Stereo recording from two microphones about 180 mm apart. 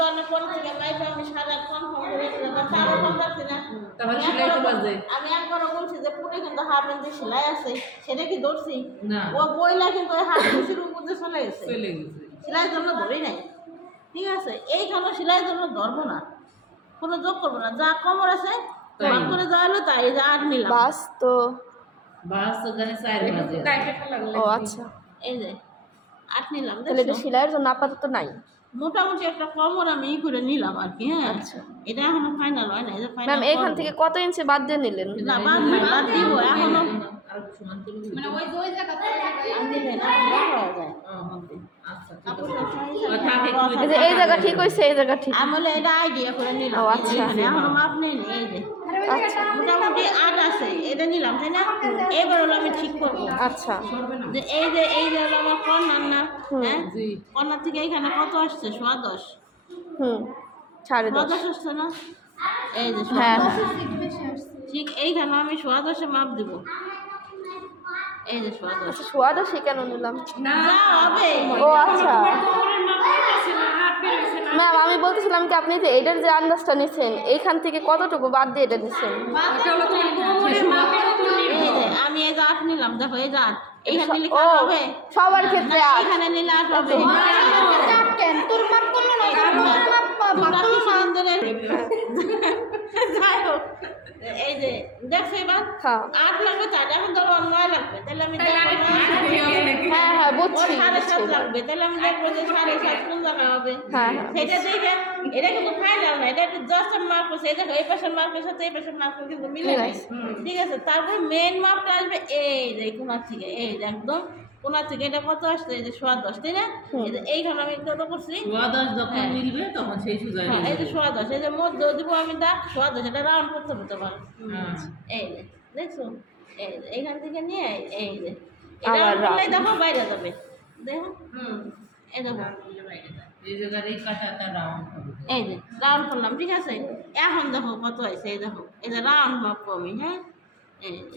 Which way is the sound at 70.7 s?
35° left (ahead or behind).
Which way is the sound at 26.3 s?
45° left (ahead or behind).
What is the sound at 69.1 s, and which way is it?
A woman's voice, 10° left (ahead or behind).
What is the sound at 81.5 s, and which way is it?
A woman's voice, 20° left (ahead or behind).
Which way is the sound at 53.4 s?
20° left (ahead or behind).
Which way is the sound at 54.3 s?
30° left (ahead or behind).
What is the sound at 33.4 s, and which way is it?
A woman's voice, centre (ahead or behind).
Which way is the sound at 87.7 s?
25° left (ahead or behind).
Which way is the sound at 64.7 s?
40° left (ahead or behind).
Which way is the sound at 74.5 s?
25° left (ahead or behind).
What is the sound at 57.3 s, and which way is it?
A woman's voice, 35° left (ahead or behind).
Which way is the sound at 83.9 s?
20° left (ahead or behind).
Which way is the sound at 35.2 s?
20° left (ahead or behind).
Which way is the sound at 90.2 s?
25° left (ahead or behind).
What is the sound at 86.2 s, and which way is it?
A woman's voice, 25° left (ahead or behind).